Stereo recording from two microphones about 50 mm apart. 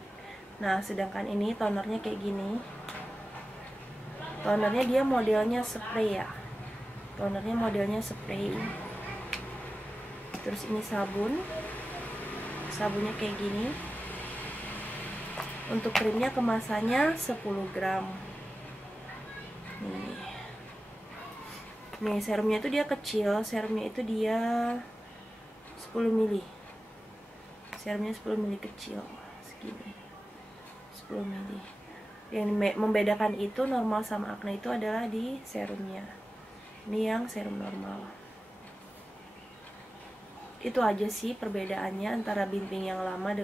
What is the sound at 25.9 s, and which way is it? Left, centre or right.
Speech, centre.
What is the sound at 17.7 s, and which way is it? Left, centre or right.
A woman's voice, centre.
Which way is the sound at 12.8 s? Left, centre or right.
Left.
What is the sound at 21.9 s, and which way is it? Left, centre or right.
Speech, centre.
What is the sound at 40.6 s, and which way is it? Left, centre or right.
A woman's voice, centre.